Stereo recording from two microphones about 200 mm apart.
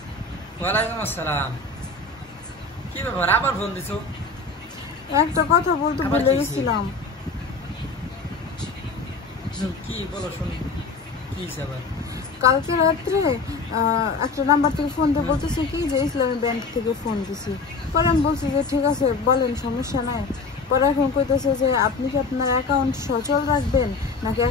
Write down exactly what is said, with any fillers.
ওয়ালাইকুম আসসালাম। কি ব্যাপার আবার ফোন দিছো? একটা কথা বলতে ভুলে গেছিলাম। কি বলো শুনি। কি আবার? কালকে রাত্রে একটা নাম্বার থেকে ফোন দিয়ে বলতেছে কি যে ইসলামী ব্যাংক থেকে ফোন দিছি। পরে আমি বলছি যে ঠিক আছে বলেন, সমস্যা নাই। পরে এখন কইতেছে যে আপনি কি আপনার অ্যাকাউন্ট সচল রাখবেন নাকি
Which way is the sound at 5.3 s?
35° left (ahead or behind).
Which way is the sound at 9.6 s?
20° left (ahead or behind).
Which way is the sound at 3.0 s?
10° left (ahead or behind).